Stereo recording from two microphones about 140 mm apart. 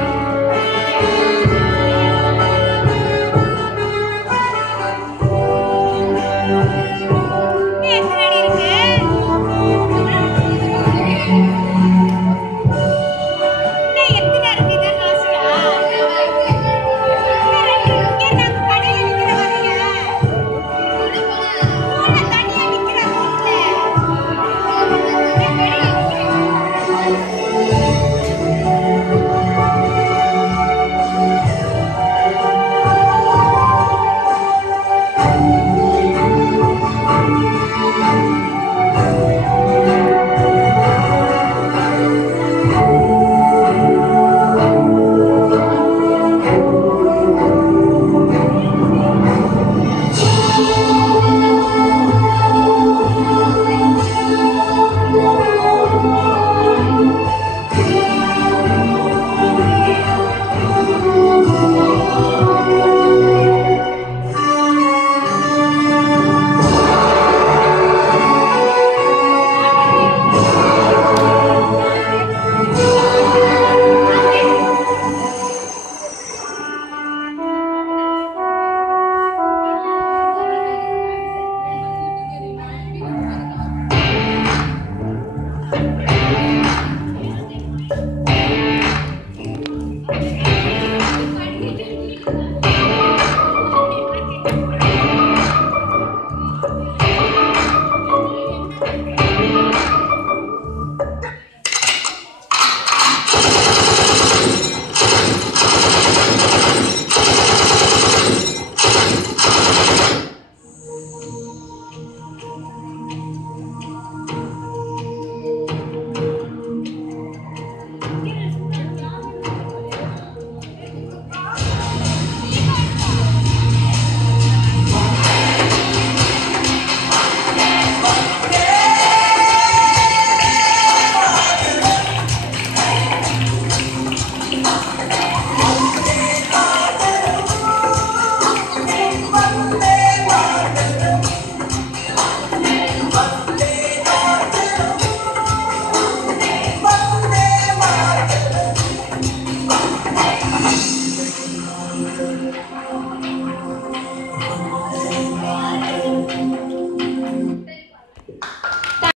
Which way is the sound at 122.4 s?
45° right (ahead or behind).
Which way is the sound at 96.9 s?
40° right (ahead or behind).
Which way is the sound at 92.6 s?
45° right (ahead or behind).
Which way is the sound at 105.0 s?
40° right (ahead or behind).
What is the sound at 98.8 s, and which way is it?
Music, 50° right (ahead or behind).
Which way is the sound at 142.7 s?
45° right (ahead or behind).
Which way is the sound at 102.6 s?
40° right (ahead or behind).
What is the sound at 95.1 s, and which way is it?
Music, 40° right (ahead or behind).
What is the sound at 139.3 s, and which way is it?
Music, 45° right (ahead or behind).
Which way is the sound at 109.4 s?
45° right (ahead or behind).